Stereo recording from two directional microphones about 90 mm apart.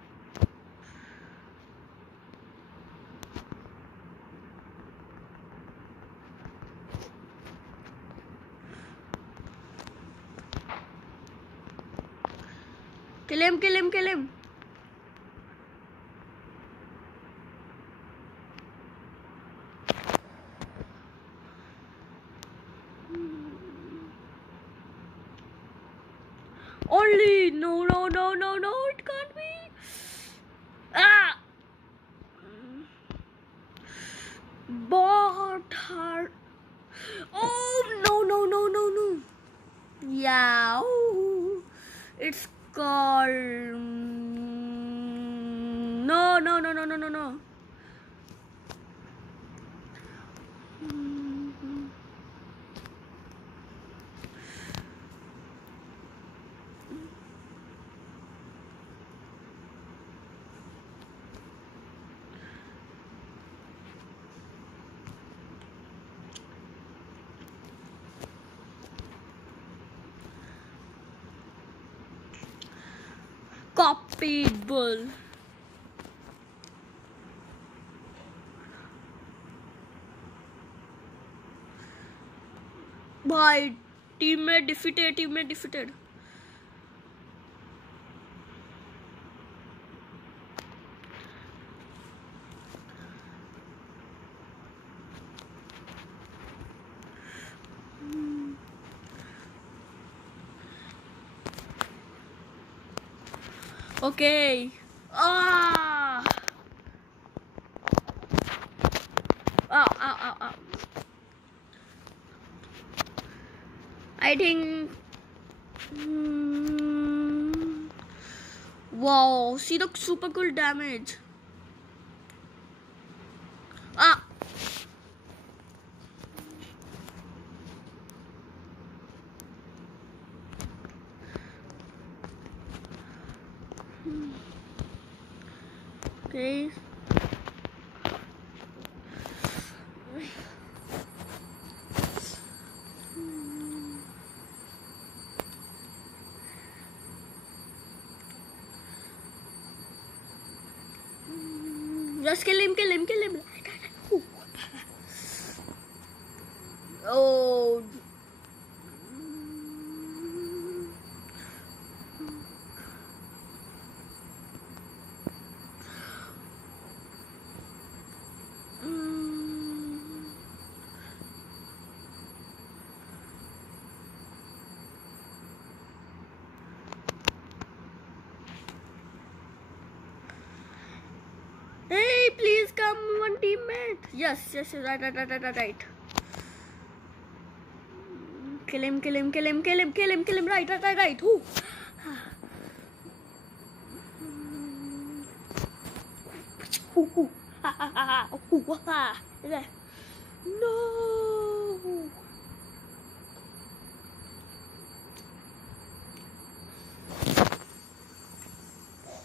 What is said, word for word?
Kill him, kill him, kill him. Only no, no, no, no, no, it can't be. Ah, बहुत hard. Oh no, no, no, no, no. Yeah, oh, it's called. No, no, no, no, no, no, no. Copied bull. भाई team में defeated team में defeated Okay. Ah. Ow, ow, ow, ow. I think. Hmm, wow. See the super cool damage. Ah. Okay. Just kill him, kill him, kill him. Oh. Hey, please come, one teammate. Yes, yes, right, right, right, right, right. Kill him, kill him, kill him, kill him, kill him, kill him. Right, right, right, right. Who? Who? Who? Ha ha ha ha. Who? Ha. No.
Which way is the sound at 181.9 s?
5° left (ahead or behind).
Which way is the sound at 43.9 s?
25° left (ahead or behind).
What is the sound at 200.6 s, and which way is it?
Music, centre (ahead or behind).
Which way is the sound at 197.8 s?
20° left (ahead or behind).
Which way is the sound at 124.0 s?
10° left (ahead or behind).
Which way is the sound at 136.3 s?
Centre (ahead or behind).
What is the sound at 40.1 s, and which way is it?
A child's voice, 20° left (ahead or behind).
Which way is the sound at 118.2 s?
15° left (ahead or behind).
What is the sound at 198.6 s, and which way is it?
Speech, 5° left (ahead or behind).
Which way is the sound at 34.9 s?
10° left (ahead or behind).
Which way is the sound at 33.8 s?
10° left (ahead or behind).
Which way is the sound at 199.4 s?
Centre (ahead or behind).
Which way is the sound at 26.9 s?
5° right (ahead or behind).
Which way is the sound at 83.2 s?
25° left (ahead or behind).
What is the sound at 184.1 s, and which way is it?
Speech, 10° left (ahead or behind).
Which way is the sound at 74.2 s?
10° left (ahead or behind).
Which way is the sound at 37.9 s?
20° left (ahead or behind).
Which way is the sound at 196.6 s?
Centre (ahead or behind).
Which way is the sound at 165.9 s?
15° left (ahead or behind).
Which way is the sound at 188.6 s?
15° left (ahead or behind).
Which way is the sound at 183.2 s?
10° right (ahead or behind).